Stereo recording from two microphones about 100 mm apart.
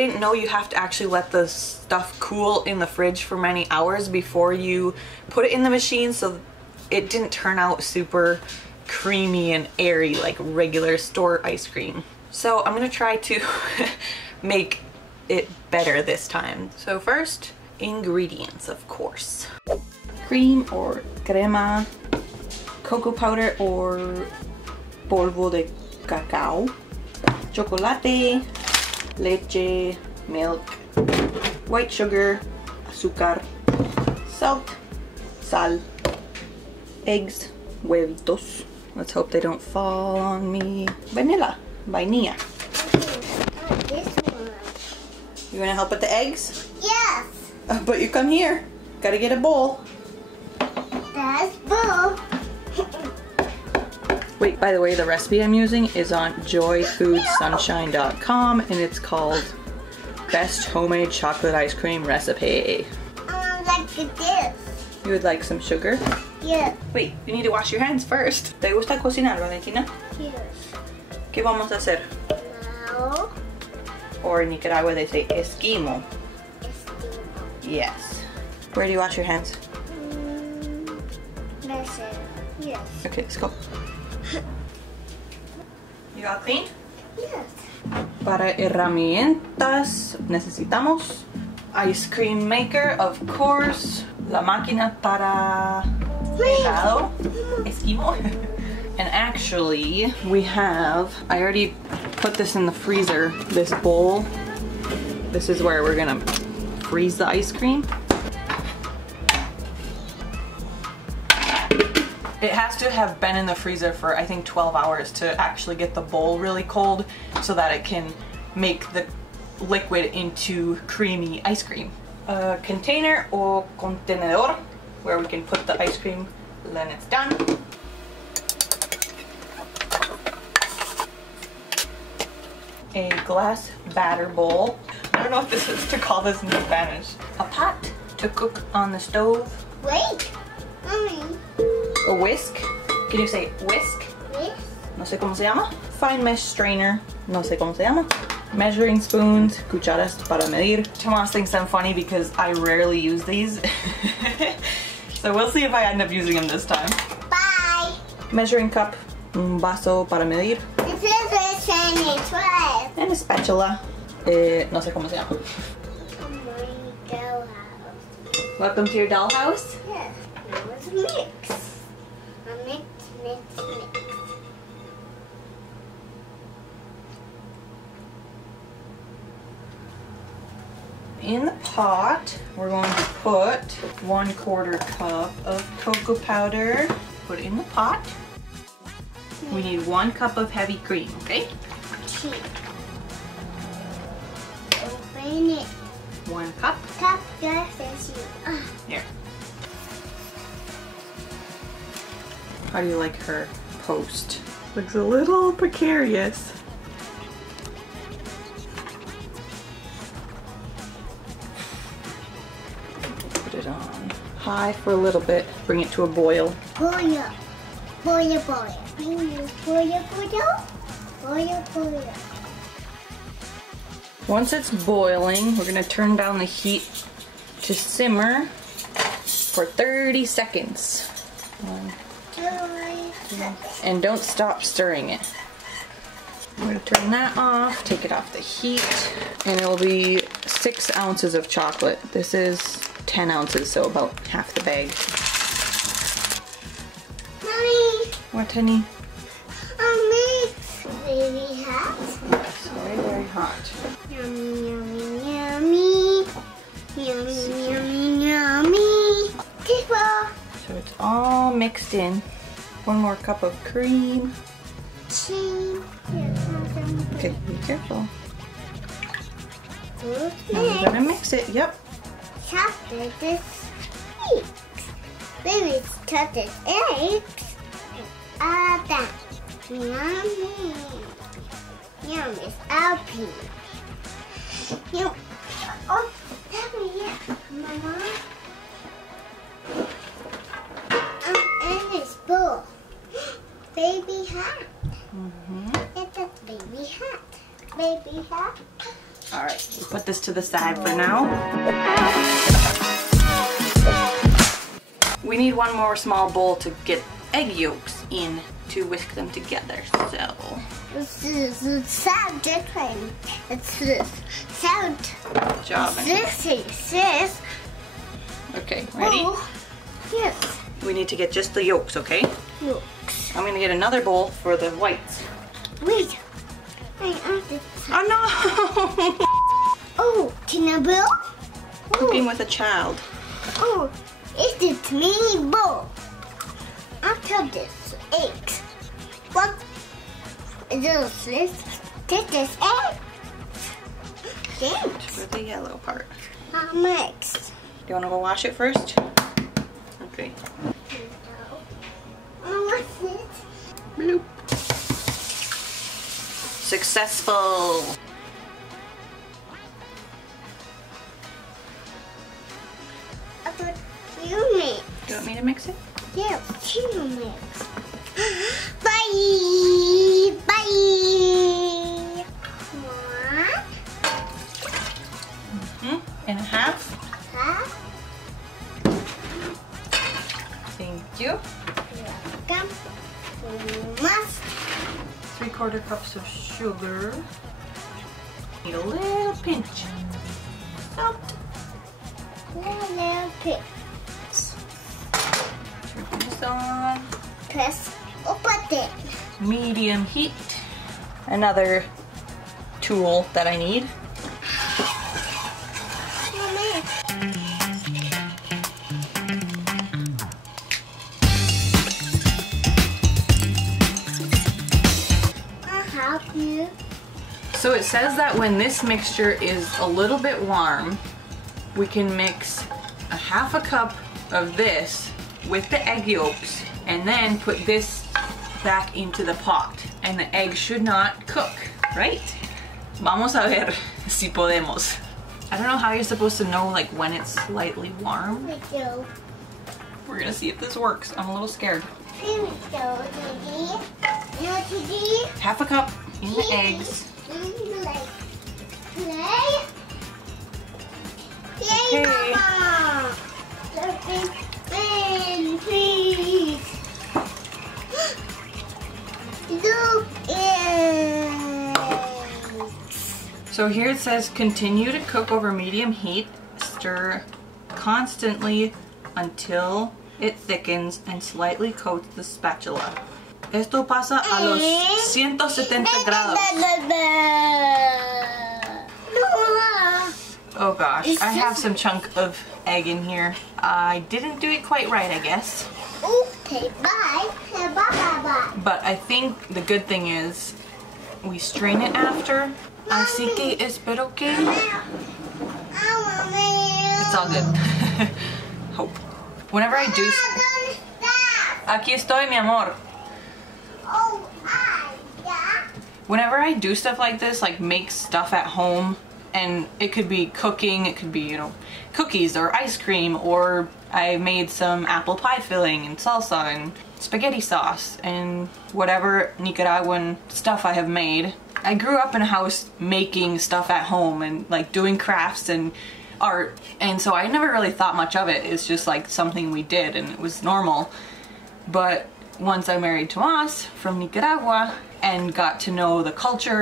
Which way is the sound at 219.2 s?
Centre (ahead or behind).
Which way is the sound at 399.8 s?
15° left (ahead or behind).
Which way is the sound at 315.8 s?
15° left (ahead or behind).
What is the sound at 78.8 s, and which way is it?
Speech, 30° right (ahead or behind).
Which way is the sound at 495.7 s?
35° left (ahead or behind).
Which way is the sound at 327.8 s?
5° left (ahead or behind).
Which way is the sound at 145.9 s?
35° left (ahead or behind).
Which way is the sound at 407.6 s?
Centre (ahead or behind).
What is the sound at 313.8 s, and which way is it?
Speech, 10° left (ahead or behind).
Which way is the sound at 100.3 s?
Centre (ahead or behind).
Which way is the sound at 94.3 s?
15° left (ahead or behind).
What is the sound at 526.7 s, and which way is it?
Speech, 5° left (ahead or behind).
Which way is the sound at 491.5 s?
5° left (ahead or behind).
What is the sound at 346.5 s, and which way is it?
A child's voice, 35° left (ahead or behind).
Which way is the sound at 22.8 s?
5° left (ahead or behind).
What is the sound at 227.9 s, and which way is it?
Speech, 40° right (ahead or behind).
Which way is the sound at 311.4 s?
20° left (ahead or behind).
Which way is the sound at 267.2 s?
35° right (ahead or behind).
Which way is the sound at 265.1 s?
5° right (ahead or behind).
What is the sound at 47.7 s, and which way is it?
Speech, 10° left (ahead or behind).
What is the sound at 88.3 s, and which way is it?
Speech, 30° left (ahead or behind).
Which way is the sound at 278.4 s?
15° right (ahead or behind).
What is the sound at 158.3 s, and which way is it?
Speech, 30° left (ahead or behind).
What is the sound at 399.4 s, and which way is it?
Speech, 5° left (ahead or behind).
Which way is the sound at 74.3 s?
20° right (ahead or behind).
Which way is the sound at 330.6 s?
15° left (ahead or behind).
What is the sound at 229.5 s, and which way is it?
Speech, 50° right (ahead or behind).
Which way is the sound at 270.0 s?
Centre (ahead or behind).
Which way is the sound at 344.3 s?
20° left (ahead or behind).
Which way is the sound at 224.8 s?
50° right (ahead or behind).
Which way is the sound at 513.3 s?
10° left (ahead or behind).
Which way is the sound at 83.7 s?
5° right (ahead or behind).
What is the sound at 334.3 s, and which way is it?
A child's voice, 20° left (ahead or behind).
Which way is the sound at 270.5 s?
15° right (ahead or behind).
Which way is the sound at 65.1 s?
Centre (ahead or behind).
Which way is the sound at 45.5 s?
10° left (ahead or behind).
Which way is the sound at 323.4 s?
Centre (ahead or behind).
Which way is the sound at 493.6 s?
5° left (ahead or behind).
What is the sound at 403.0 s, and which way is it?
Speech, 20° left (ahead or behind).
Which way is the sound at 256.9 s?
5° right (ahead or behind).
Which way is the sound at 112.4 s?
10° left (ahead or behind).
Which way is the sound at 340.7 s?
15° left (ahead or behind).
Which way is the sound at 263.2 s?
30° right (ahead or behind).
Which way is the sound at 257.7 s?
15° right (ahead or behind).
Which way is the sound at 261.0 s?
5° right (ahead or behind).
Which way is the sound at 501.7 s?
10° left (ahead or behind).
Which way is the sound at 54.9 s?
5° left (ahead or behind).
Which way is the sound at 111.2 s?
5° right (ahead or behind).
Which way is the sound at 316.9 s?
5° left (ahead or behind).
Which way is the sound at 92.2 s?
30° left (ahead or behind).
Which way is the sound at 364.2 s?
5° left (ahead or behind).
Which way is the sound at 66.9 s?
15° right (ahead or behind).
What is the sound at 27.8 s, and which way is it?
Speech, 5° left (ahead or behind).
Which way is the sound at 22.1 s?
15° right (ahead or behind).